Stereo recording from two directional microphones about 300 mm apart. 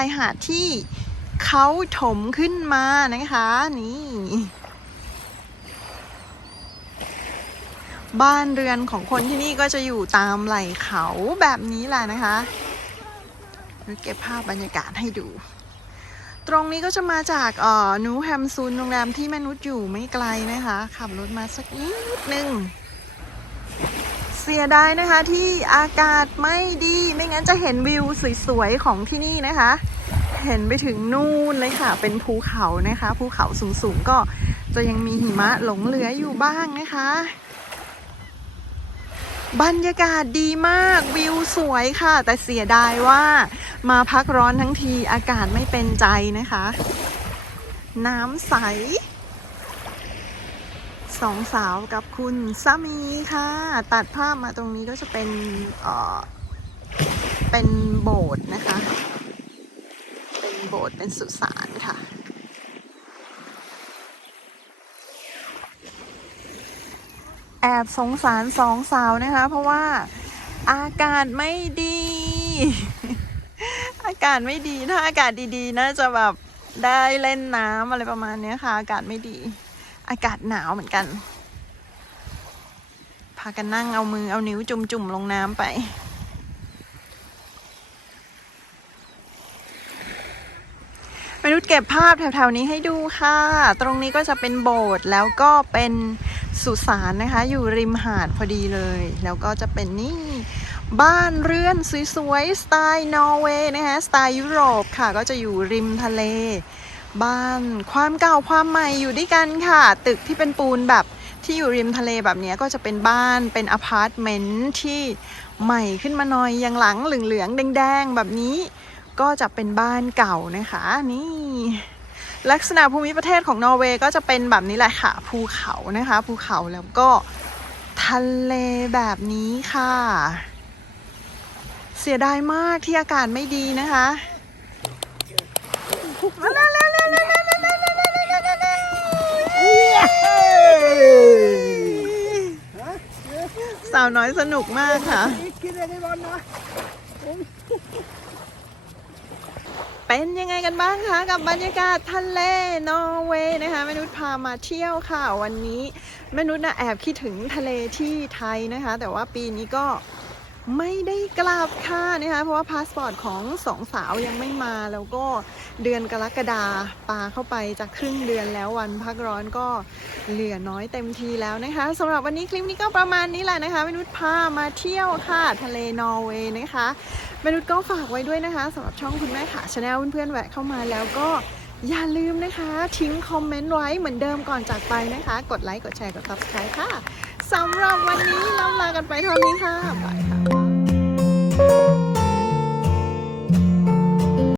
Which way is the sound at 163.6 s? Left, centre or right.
Centre.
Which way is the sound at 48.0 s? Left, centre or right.
Centre.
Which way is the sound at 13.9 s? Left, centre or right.
Centre.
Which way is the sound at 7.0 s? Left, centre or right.
Left.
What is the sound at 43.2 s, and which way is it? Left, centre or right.
Speech, centre.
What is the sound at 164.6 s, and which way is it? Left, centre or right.
Child singing, centre.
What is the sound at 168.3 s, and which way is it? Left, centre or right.
Child singing, centre.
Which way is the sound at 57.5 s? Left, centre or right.
Centre.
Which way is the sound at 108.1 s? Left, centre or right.
Centre.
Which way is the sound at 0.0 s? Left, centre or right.
Centre.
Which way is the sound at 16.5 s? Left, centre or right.
Centre.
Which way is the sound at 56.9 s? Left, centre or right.
Left.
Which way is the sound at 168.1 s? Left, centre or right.
Left.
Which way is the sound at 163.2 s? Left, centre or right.
Centre.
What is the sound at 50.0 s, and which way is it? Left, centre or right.
Boat, left.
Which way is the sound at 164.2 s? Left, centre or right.
Left.